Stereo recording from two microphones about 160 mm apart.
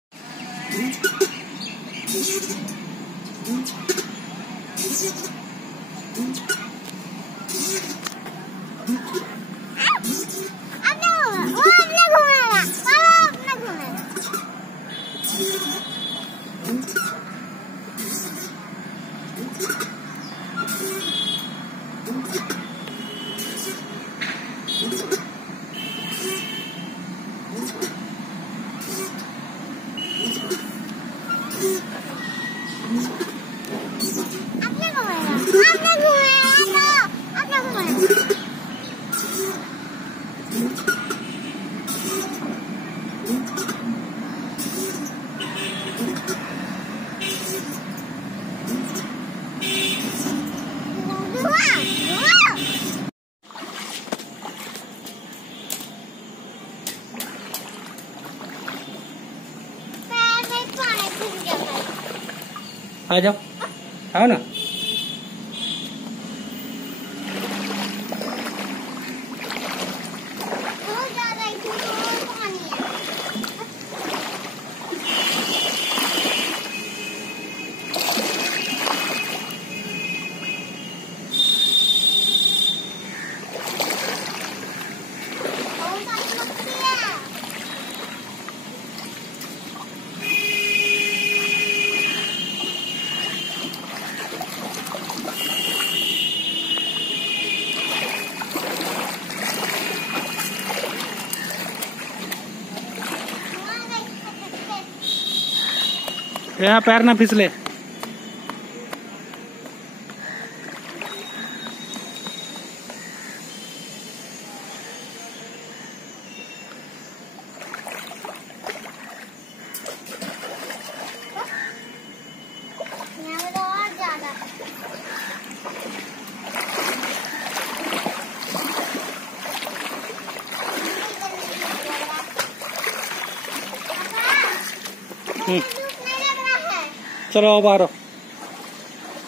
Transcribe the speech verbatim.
आ जाओ, आओ ना। यहाँ पैर ना फिसले। चलो बाहर।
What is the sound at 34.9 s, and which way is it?
Children playing, 10° left (ahead or behind).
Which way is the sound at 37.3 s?
Centre (ahead or behind).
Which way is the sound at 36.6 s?
10° left (ahead or behind).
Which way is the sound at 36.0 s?
25° left (ahead or behind).